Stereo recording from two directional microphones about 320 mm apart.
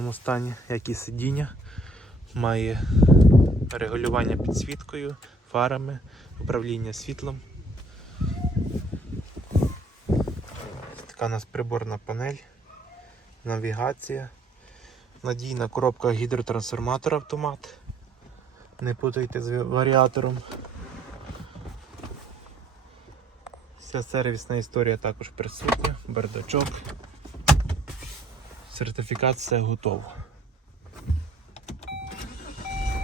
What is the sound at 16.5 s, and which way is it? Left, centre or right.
Speech, centre.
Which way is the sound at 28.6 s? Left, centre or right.
Centre.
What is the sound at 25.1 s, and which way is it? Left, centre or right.
Speech, centre.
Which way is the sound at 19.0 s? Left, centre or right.
Centre.